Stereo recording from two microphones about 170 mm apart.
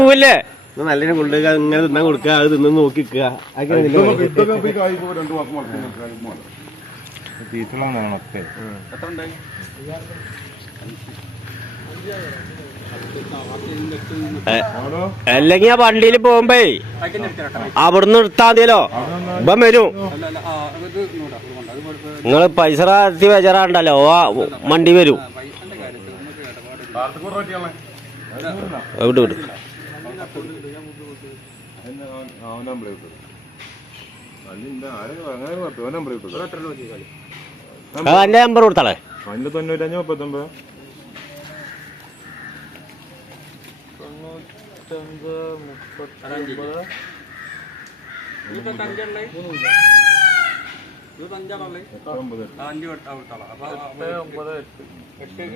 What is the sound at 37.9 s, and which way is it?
A man's voice, centre (ahead or behind).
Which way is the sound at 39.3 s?
20° left (ahead or behind).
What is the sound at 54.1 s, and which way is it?
Speech, 10° right (ahead or behind).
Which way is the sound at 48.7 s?
40° left (ahead or behind).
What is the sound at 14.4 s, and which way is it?
A man's voice, 5° right (ahead or behind).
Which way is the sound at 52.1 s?
35° left (ahead or behind).